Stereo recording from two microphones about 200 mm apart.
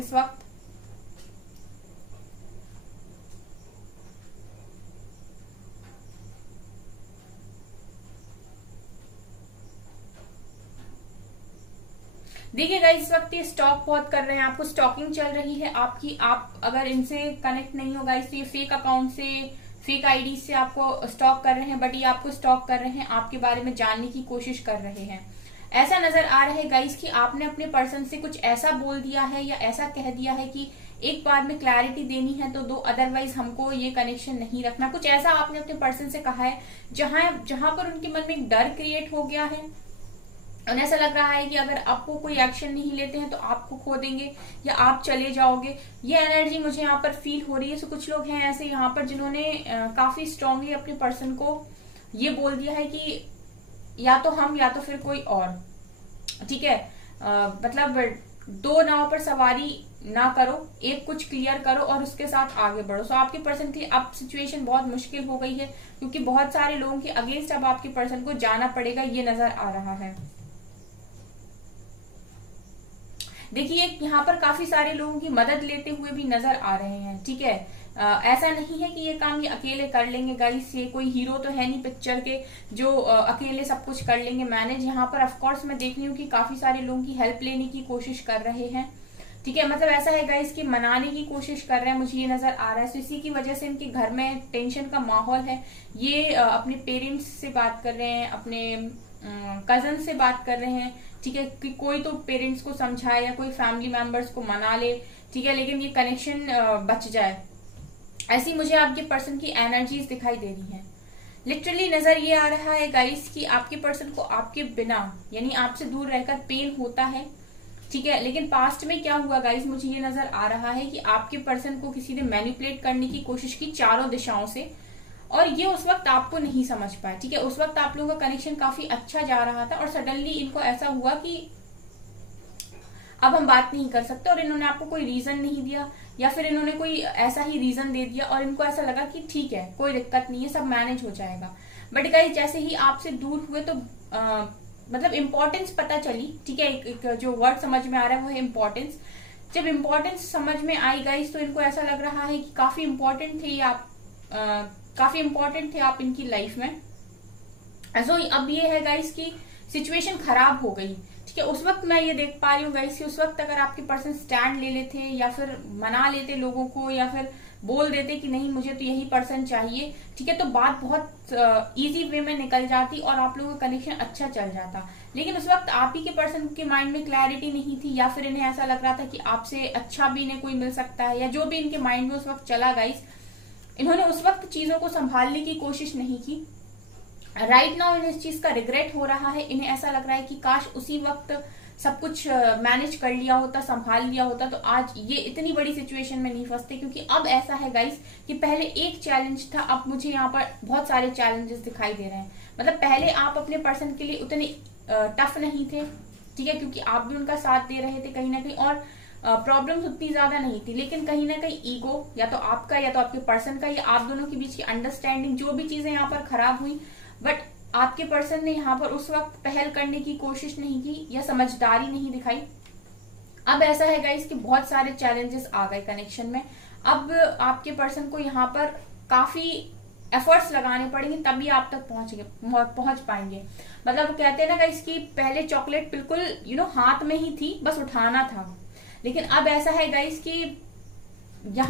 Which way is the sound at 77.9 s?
55° left (ahead or behind).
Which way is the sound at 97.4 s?
55° left (ahead or behind).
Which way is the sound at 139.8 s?
50° left (ahead or behind).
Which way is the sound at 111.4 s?
55° left (ahead or behind).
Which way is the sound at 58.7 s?
50° left (ahead or behind).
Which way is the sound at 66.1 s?
55° left (ahead or behind).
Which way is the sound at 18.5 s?
55° left (ahead or behind).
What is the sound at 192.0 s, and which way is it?
A woman's voice, 50° left (ahead or behind).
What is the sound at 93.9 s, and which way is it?
A woman's voice, 50° left (ahead or behind).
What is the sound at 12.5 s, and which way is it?
A woman's voice, 55° left (ahead or behind).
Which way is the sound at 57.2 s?
50° left (ahead or behind).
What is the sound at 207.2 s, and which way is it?
A woman's voice, 55° left (ahead or behind).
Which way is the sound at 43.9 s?
55° left (ahead or behind).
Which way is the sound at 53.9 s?
50° left (ahead or behind).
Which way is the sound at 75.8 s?
50° left (ahead or behind).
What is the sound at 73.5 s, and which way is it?
A woman's voice, 55° left (ahead or behind).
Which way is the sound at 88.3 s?
55° left (ahead or behind).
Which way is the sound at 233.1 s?
55° left (ahead or behind).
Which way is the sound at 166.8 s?
50° left (ahead or behind).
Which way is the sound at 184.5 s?
55° left (ahead or behind).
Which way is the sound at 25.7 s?
55° left (ahead or behind).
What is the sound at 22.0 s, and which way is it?
A woman's voice, 55° left (ahead or behind).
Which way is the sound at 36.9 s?
55° left (ahead or behind).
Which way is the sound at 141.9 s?
55° left (ahead or behind).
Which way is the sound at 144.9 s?
55° left (ahead or behind).